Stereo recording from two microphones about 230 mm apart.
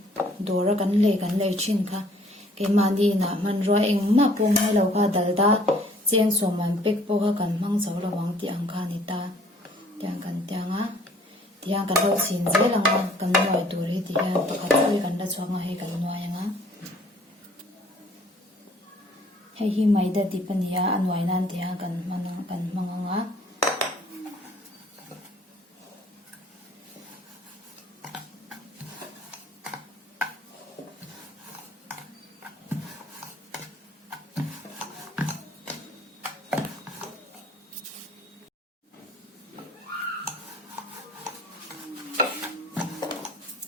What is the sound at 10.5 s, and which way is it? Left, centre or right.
A woman's voice, right.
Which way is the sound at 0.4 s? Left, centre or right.
Right.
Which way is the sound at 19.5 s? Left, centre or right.
Right.